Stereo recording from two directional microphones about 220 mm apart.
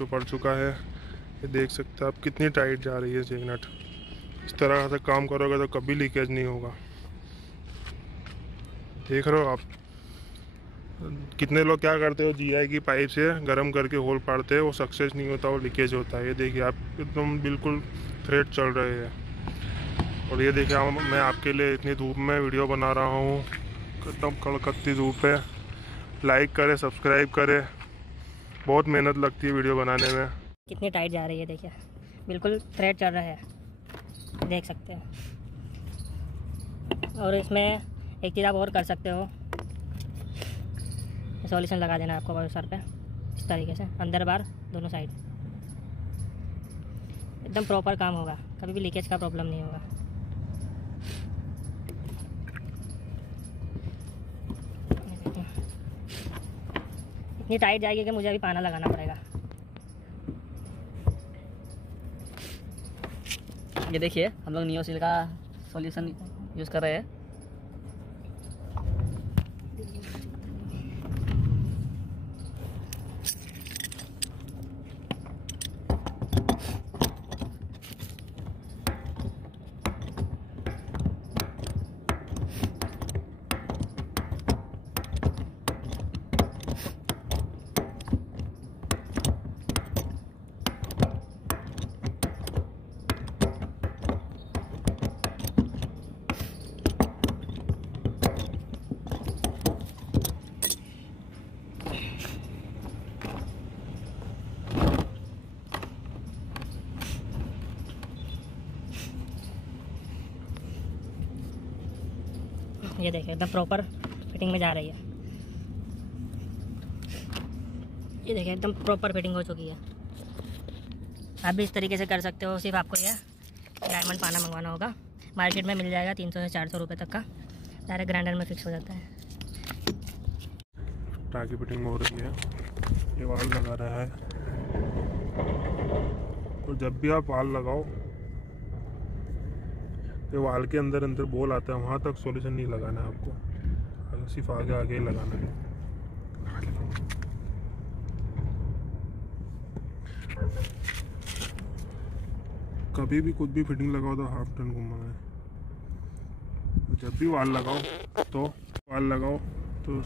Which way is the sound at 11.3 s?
5° right (ahead or behind).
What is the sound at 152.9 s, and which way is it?
A man's voice, centre (ahead or behind).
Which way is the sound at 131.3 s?
5° right (ahead or behind).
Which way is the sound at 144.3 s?
Centre (ahead or behind).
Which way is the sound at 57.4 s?
40° left (ahead or behind).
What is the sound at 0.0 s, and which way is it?
Speech, 10° right (ahead or behind).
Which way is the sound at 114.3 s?
30° left (ahead or behind).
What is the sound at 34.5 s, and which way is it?
Speech, 35° left (ahead or behind).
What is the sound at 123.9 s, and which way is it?
Speech, 5° right (ahead or behind).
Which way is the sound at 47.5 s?
35° left (ahead or behind).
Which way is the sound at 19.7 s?
40° right (ahead or behind).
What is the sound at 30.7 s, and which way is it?
Speech, 25° left (ahead or behind).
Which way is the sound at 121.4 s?
5° left (ahead or behind).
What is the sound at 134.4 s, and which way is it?
Vehicle, 45° left (ahead or behind).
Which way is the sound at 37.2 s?
25° left (ahead or behind).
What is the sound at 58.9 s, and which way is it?
Basketball bounce, 40° left (ahead or behind).